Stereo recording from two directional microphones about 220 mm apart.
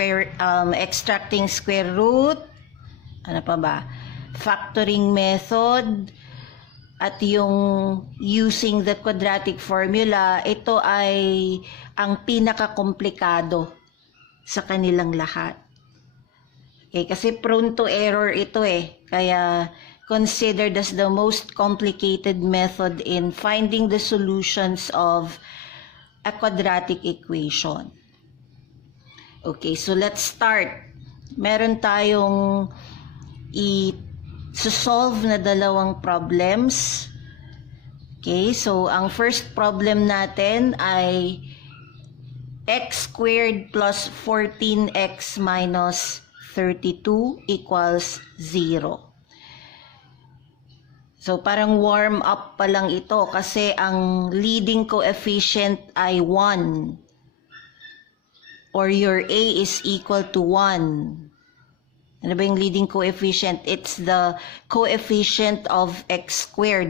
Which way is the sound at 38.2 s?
45° left (ahead or behind).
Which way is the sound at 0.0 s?
45° left (ahead or behind).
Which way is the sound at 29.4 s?
45° left (ahead or behind).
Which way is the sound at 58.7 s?
45° left (ahead or behind).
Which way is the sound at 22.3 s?
45° left (ahead or behind).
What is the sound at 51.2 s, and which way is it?
A man's voice, 45° left (ahead or behind).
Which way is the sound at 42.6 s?
45° left (ahead or behind).